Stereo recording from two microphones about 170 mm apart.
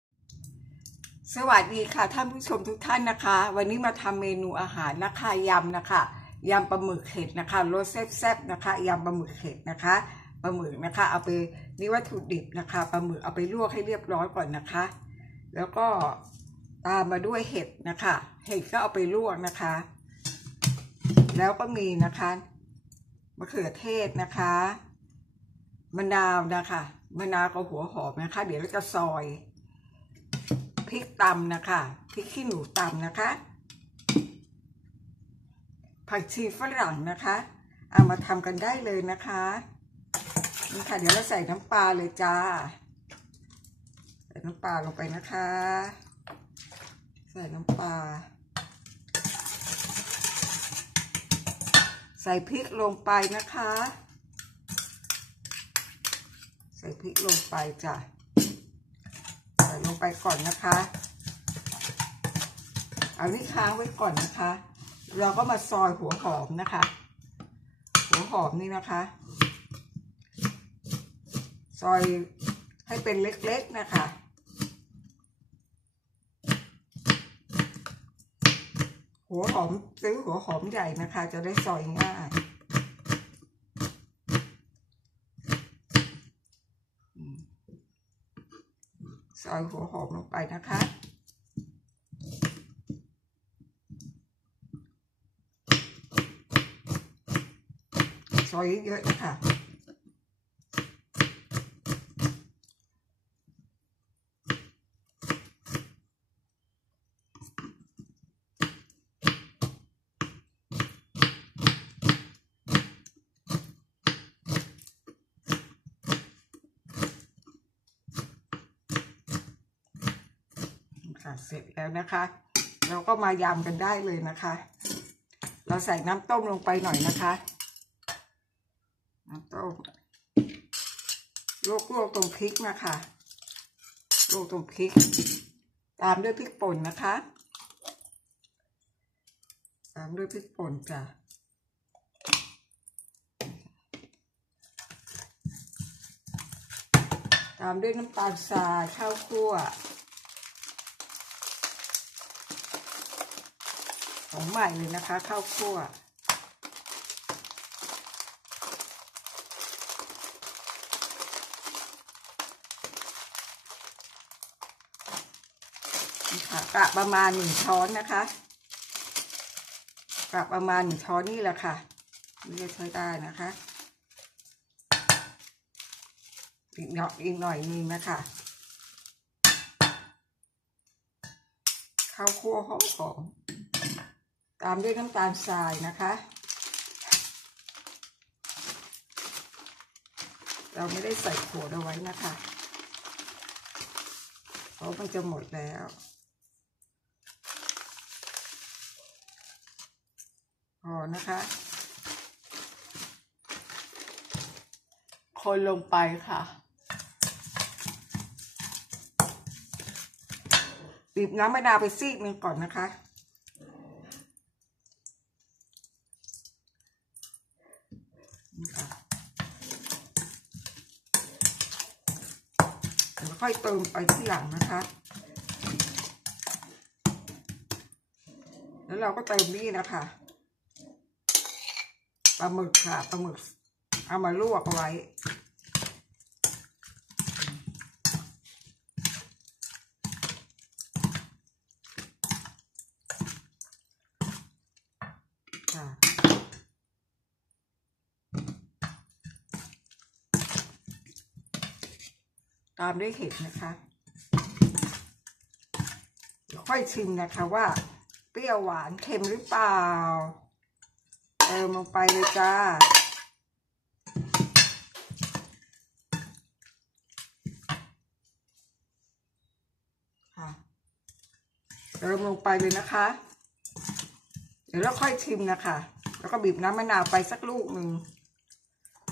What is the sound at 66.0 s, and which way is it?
Speech, 10° left (ahead or behind).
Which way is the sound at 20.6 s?
Centre (ahead or behind).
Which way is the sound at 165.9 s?
5° right (ahead or behind).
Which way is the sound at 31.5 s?
Centre (ahead or behind).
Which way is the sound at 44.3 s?
5° left (ahead or behind).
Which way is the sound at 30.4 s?
5° right (ahead or behind).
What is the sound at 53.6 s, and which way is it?
Speech, 10° left (ahead or behind).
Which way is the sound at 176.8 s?
5° left (ahead or behind).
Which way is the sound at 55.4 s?
10° left (ahead or behind).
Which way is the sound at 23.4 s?
Centre (ahead or behind).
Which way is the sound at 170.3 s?
5° left (ahead or behind).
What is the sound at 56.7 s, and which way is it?
Speech, 15° left (ahead or behind).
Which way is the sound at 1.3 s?
5° left (ahead or behind).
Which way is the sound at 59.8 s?
10° left (ahead or behind).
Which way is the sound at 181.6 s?
10° left (ahead or behind).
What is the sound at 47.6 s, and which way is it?
Speech, 30° left (ahead or behind).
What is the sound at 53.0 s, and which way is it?
Speech, centre (ahead or behind).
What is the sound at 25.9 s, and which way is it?
A woman's voice, 5° left (ahead or behind).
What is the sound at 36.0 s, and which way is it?
Speech, 5° left (ahead or behind).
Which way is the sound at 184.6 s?
20° right (ahead or behind).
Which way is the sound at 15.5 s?
5° right (ahead or behind).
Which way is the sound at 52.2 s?
10° right (ahead or behind).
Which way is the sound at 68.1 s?
Centre (ahead or behind).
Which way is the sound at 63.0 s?
15° left (ahead or behind).